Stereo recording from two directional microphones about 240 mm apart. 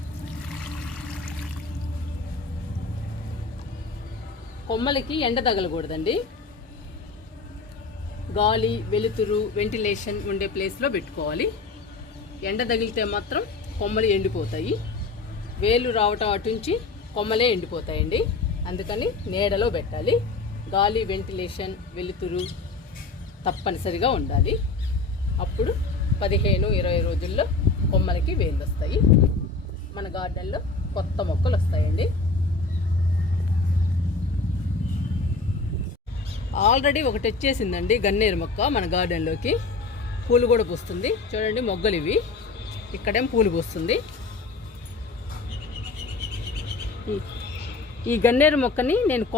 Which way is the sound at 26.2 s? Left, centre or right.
Left.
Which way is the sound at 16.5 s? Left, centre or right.
Left.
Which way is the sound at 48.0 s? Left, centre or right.
Centre.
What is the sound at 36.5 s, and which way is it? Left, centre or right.
Speech, left.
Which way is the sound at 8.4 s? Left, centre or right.
Left.